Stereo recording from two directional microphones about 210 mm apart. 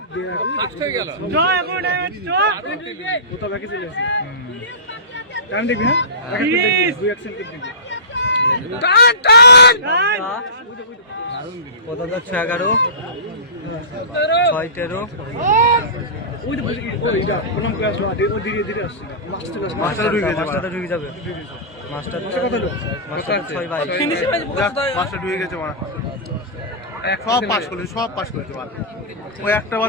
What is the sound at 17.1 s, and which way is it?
A man's voice, 65° left (ahead or behind).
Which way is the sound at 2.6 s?
60° left (ahead or behind).